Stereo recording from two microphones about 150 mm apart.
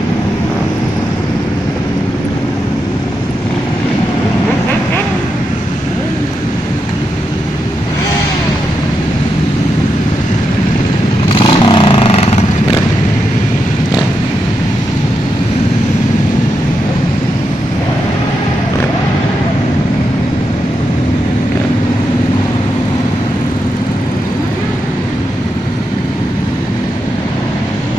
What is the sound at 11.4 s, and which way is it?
Vehicle, 30° left (ahead or behind).